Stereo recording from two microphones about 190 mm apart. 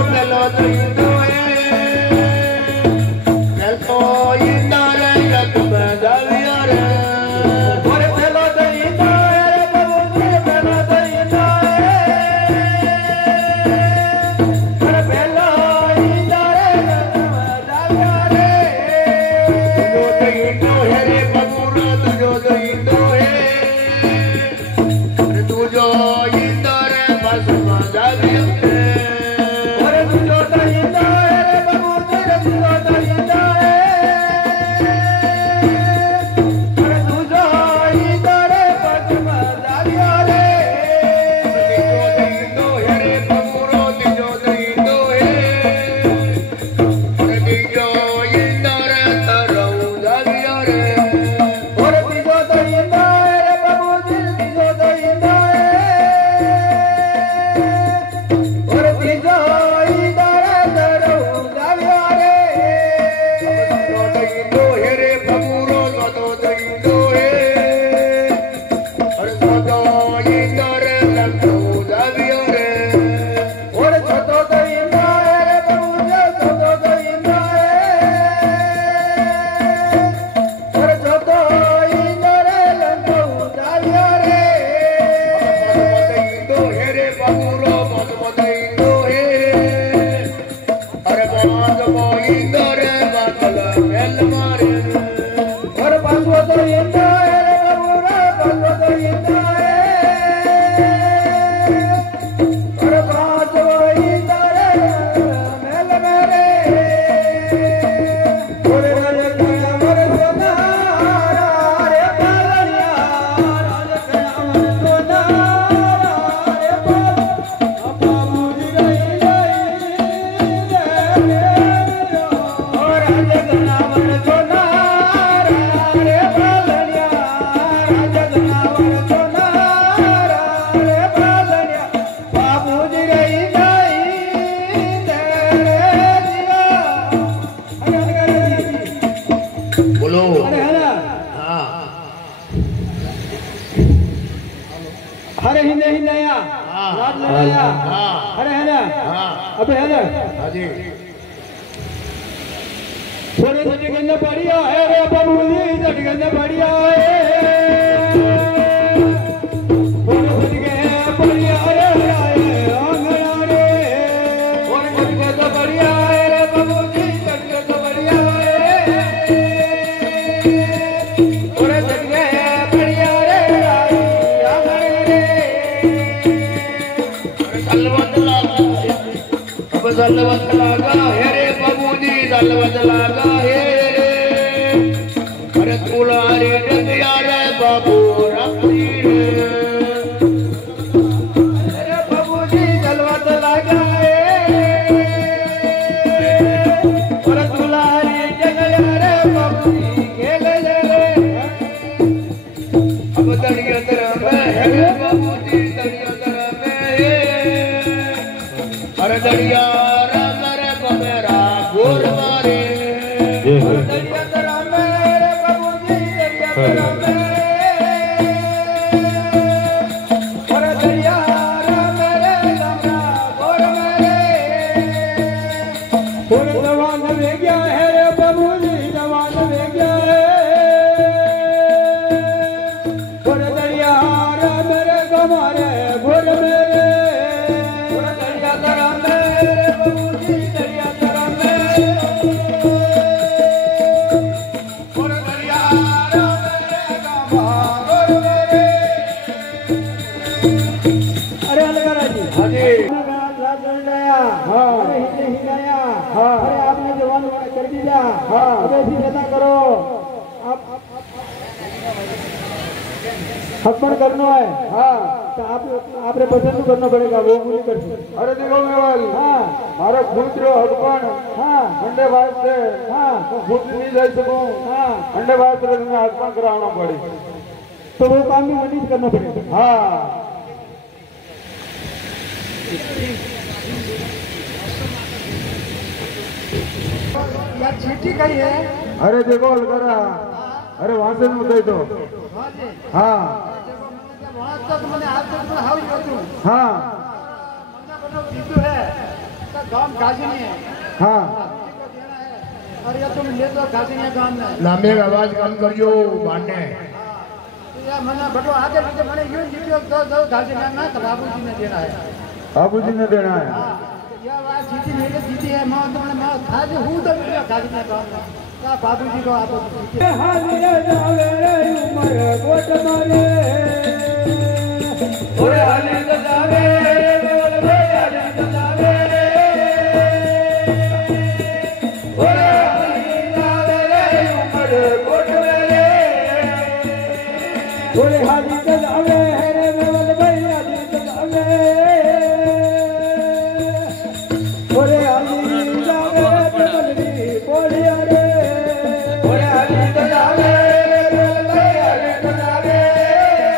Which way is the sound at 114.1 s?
35° left (ahead or behind).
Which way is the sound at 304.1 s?
55° left (ahead or behind).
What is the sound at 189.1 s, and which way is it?
Music, 35° left (ahead or behind).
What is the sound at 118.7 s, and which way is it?
Music, 35° left (ahead or behind).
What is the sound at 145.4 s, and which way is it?
A man's voice, 40° left (ahead or behind).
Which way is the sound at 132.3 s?
40° left (ahead or behind).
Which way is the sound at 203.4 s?
40° left (ahead or behind).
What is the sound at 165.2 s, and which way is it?
Music, 40° left (ahead or behind).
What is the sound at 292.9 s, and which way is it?
A man's voice, 50° left (ahead or behind).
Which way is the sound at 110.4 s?
50° left (ahead or behind).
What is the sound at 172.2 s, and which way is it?
Music, 45° left (ahead or behind).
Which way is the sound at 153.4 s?
35° left (ahead or behind).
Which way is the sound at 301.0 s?
60° left (ahead or behind).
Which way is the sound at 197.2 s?
35° left (ahead or behind).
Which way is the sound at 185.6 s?
35° left (ahead or behind).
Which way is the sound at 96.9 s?
50° left (ahead or behind).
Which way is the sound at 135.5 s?
40° left (ahead or behind).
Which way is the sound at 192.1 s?
30° left (ahead or behind).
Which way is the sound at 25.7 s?
40° left (ahead or behind).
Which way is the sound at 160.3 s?
40° left (ahead or behind).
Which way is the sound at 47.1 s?
40° left (ahead or behind).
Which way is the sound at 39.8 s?
40° left (ahead or behind).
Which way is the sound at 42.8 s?
40° left (ahead or behind).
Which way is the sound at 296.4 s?
60° left (ahead or behind).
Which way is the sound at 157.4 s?
40° left (ahead or behind).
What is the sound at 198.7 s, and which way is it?
Music, 35° left (ahead or behind).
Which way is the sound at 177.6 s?
40° left (ahead or behind).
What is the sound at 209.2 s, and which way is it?
Music, 40° left (ahead or behind).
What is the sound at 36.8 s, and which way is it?
Music, 40° left (ahead or behind).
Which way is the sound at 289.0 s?
65° left (ahead or behind).